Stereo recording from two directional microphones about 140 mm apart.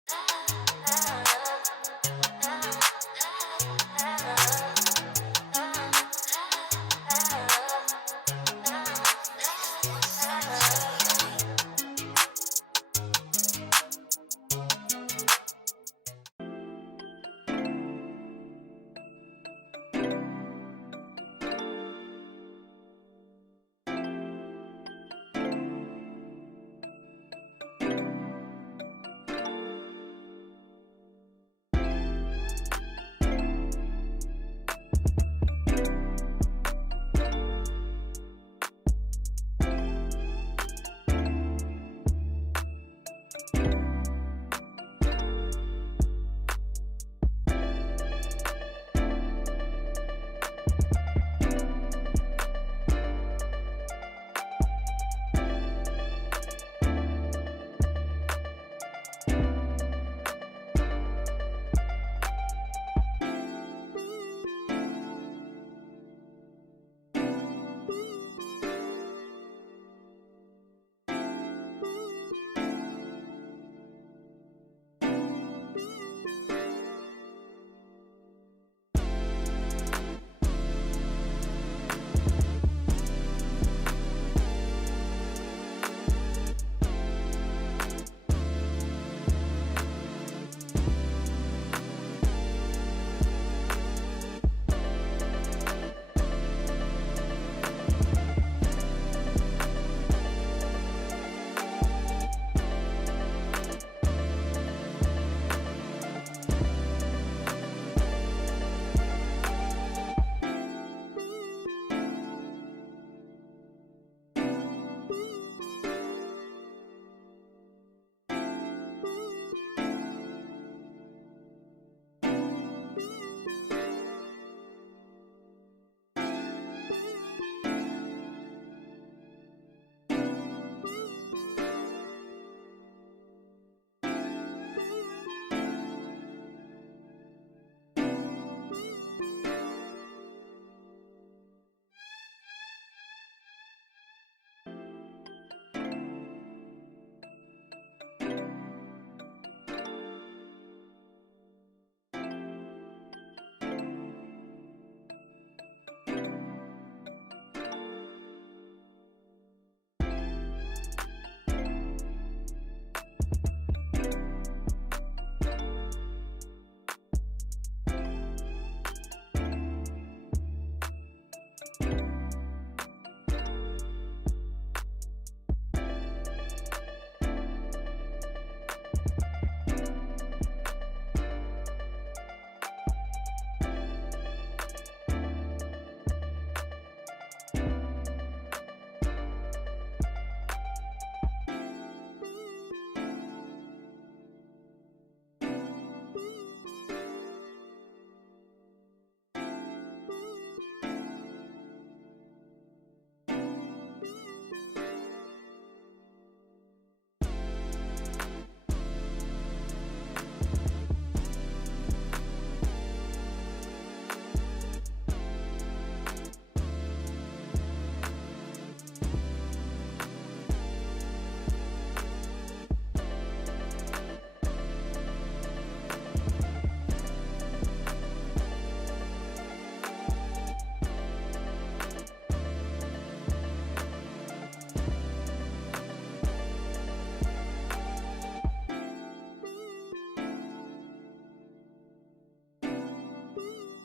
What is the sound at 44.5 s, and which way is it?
Music, centre (ahead or behind).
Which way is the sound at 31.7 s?
Centre (ahead or behind).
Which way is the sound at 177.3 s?
Centre (ahead or behind).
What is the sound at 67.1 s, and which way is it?
Music, 5° left (ahead or behind).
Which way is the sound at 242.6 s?
Centre (ahead or behind).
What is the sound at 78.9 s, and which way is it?
Music, 5° right (ahead or behind).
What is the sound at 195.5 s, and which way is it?
Music, 10° left (ahead or behind).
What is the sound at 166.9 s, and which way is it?
Music, centre (ahead or behind).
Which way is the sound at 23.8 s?
Centre (ahead or behind).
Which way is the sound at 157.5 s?
Centre (ahead or behind).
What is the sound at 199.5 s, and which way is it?
Music, 15° right (ahead or behind).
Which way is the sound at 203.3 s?
5° left (ahead or behind).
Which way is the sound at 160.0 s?
Centre (ahead or behind).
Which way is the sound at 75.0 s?
Centre (ahead or behind).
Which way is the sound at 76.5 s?
Centre (ahead or behind).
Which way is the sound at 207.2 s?
5° right (ahead or behind).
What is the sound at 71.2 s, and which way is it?
Music, 15° right (ahead or behind).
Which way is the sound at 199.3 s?
Centre (ahead or behind).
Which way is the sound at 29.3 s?
Centre (ahead or behind).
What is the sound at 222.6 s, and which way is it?
Music, 5° right (ahead or behind).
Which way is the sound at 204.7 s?
Centre (ahead or behind).